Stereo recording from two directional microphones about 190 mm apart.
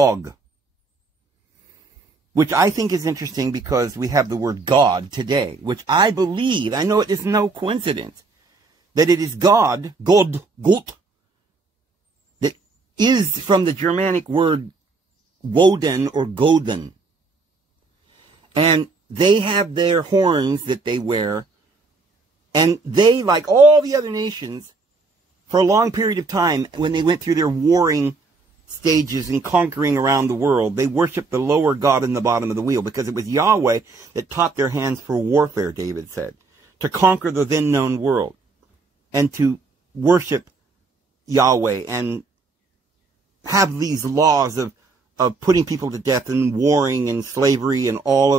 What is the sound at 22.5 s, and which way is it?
Speech, 20° right (ahead or behind).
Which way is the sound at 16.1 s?
25° right (ahead or behind).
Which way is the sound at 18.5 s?
25° right (ahead or behind).